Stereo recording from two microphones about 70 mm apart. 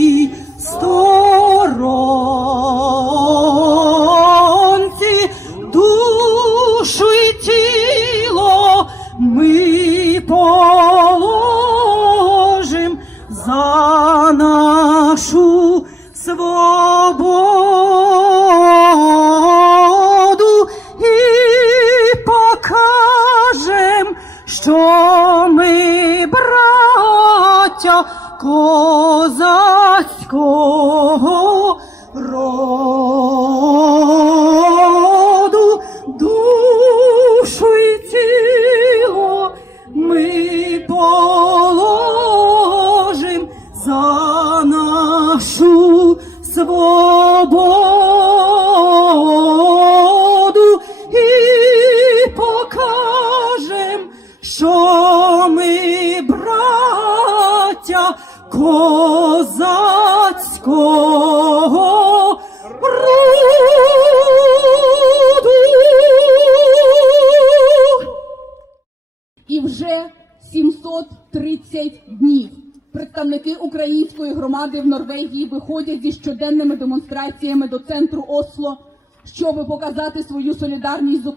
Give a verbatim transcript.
сторонці, душу й тіло ми положим за нашу свободу і покажем, що ми браття козацького роду, душу й тіло ми положим за нашу свободу і покажем, що ми браття козацького роду. І вже сімсот тридцять днів представники української громади в Норвегії виходять зі щоденними демонстраціями до центру Осло, щоб показати свою солідарність з Україною.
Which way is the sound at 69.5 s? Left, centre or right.
Right.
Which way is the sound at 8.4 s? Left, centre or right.
Left.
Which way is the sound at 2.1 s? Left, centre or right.
Left.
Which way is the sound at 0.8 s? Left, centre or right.
Left.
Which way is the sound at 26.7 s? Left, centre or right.
Left.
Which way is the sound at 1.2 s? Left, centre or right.
Left.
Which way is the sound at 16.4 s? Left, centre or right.
Left.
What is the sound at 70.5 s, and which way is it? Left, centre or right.
Music, right.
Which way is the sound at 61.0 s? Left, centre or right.
Right.